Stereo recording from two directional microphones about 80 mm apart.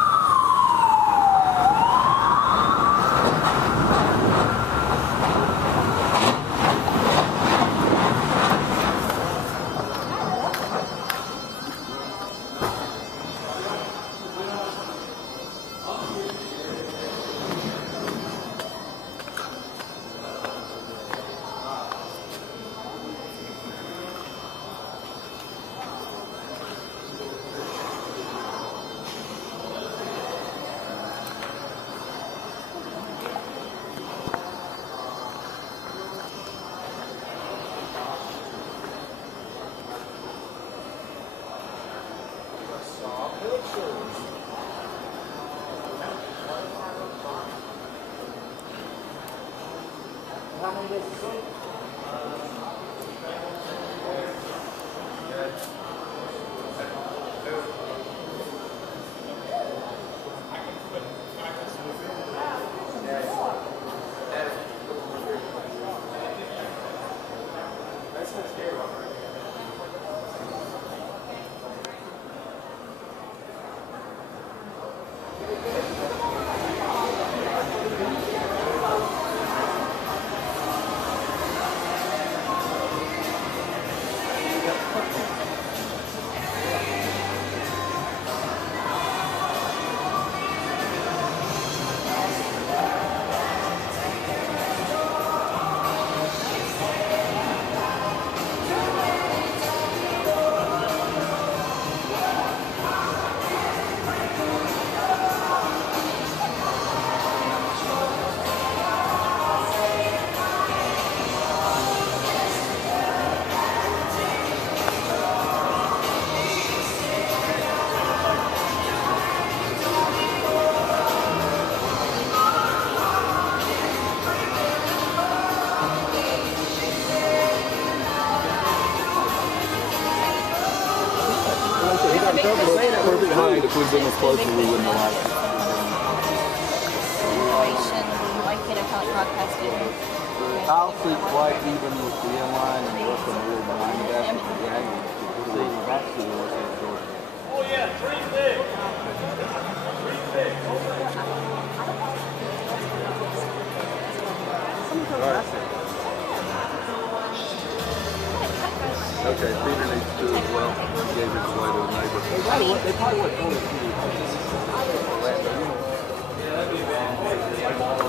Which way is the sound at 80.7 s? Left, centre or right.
Centre.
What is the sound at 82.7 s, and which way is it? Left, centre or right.
Music, centre.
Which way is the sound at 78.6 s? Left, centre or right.
Centre.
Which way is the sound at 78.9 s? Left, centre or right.
Centre.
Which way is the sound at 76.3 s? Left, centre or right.
Centre.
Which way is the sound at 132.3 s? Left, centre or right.
Left.